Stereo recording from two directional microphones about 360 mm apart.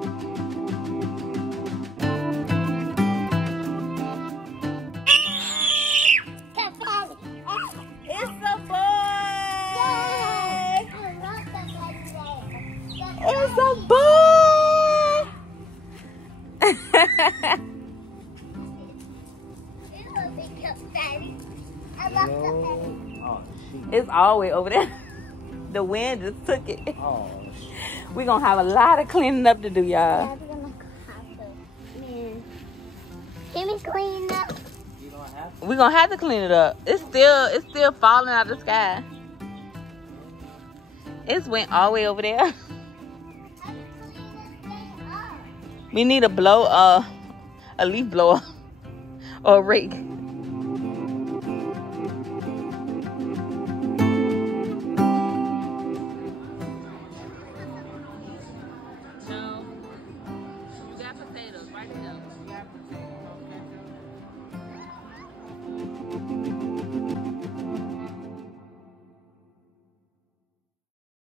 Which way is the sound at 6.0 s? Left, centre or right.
Centre.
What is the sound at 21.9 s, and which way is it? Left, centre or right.
Children playing, left.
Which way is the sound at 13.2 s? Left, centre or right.
Centre.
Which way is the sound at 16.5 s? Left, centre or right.
Centre.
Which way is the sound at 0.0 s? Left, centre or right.
Centre.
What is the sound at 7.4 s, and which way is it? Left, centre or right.
Music, centre.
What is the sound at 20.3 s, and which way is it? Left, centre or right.
Music, left.